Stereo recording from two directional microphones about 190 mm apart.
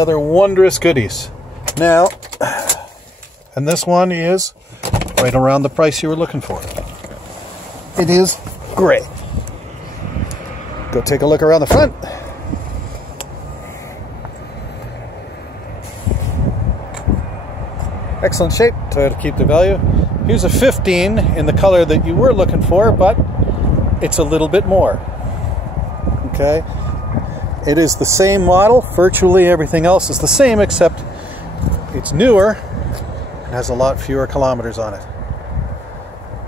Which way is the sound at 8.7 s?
5° left (ahead or behind).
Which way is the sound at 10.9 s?
20° left (ahead or behind).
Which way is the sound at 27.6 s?
20° right (ahead or behind).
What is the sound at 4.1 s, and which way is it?
Speech, 10° right (ahead or behind).